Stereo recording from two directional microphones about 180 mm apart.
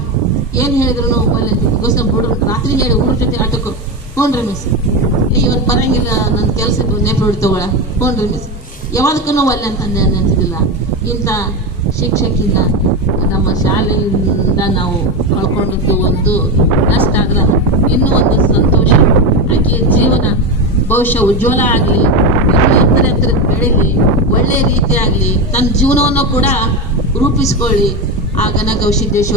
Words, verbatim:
ಏನು ಹೇಳಿದ್ರು ಗೋಸ್ಕರ ಹುಡುಗರು ರಾತ್ರಿ ಹೇಳಿ ಹುಡುಗ್ರ ಜೊತೆ ಆಟಕ್ಕೂ ಹ್ಞೂ ಮಿಸ್ ಇವತ್ತು ಬರಂಗಿಲ್ಲ ನನ್ನ ಕೆಲಸಕ್ಕೆ ನೆನಪು ಹೊಡಿತವಳ ಹ್ಞೂ ಮಿಸ್ ಯಾವ್ದಕ್ಕೂ ಒಲ್ಲೆ ಅಂತ ನೆನ್ಸಿದಿಲ್ಲ. ಇಂಥ ಶಿಕ್ಷಕಿಲ್ಲ ನಮ್ಮ ಶಾಲೆಯಿಂದ ನಾವು ಕಳ್ಕೊಂಡದ್ದು ಒಂದು ನಷ್ಟ ಆದ್ರೆ ಇನ್ನೂ ಒಂದು ಸಂತೋಷ. ಆಕೆಯ ಜೀವನ ಭವಿಷ್ಯ ಉಜ್ವಲ ಆಗಲಿ, ಇನ್ನೂ ಎತ್ತರ ಎತ್ತರಕ್ಕೆ ಬೆಳೀಲಿ, ಒಳ್ಳೆ ರೀತಿಯಾಗಲಿ, ತನ್ನ ಜೀವನವನ್ನು ಕೂಡ ರೂಪಿಸ್ಕೊಳ್ಳಿ. ಆಗ ಗವಿಸಿದ್ದೇಶ್ವರ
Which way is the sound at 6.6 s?
15° left (ahead or behind).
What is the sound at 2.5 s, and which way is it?
A man's voice, 20° left (ahead or behind).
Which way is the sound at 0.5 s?
15° left (ahead or behind).